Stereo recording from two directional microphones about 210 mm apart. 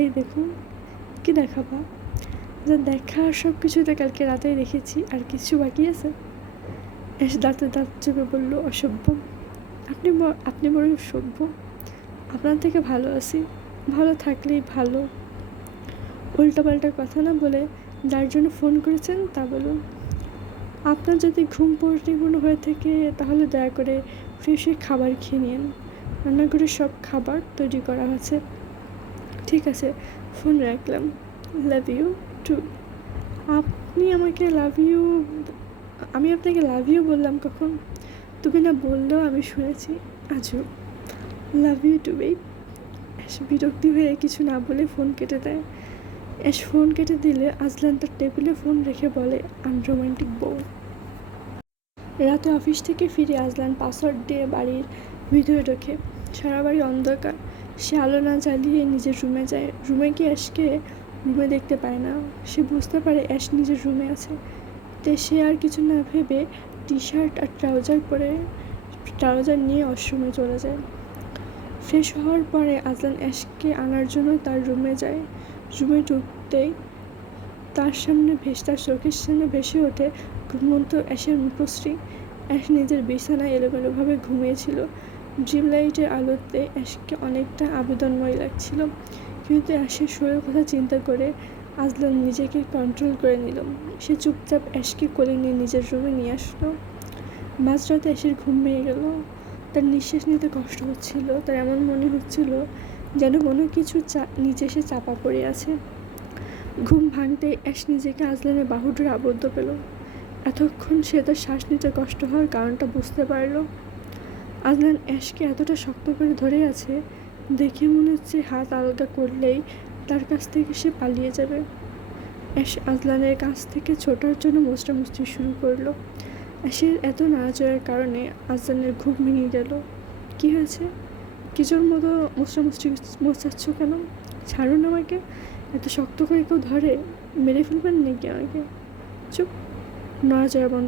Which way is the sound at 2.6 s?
55° right (ahead or behind).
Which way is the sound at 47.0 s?
50° right (ahead or behind).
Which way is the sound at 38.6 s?
50° right (ahead or behind).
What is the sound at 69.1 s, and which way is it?
A woman's voice, 55° right (ahead or behind).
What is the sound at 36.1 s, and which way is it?
Speech, 55° right (ahead or behind).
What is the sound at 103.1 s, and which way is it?
Speech, 50° right (ahead or behind).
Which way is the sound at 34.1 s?
55° right (ahead or behind).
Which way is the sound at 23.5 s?
55° right (ahead or behind).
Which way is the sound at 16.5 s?
55° right (ahead or behind).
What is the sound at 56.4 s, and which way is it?
A woman's voice, 55° right (ahead or behind).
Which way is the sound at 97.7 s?
50° right (ahead or behind).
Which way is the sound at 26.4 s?
55° right (ahead or behind).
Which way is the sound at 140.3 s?
55° right (ahead or behind).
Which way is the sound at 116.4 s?
80° right.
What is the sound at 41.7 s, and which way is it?
Speech, 50° right (ahead or behind).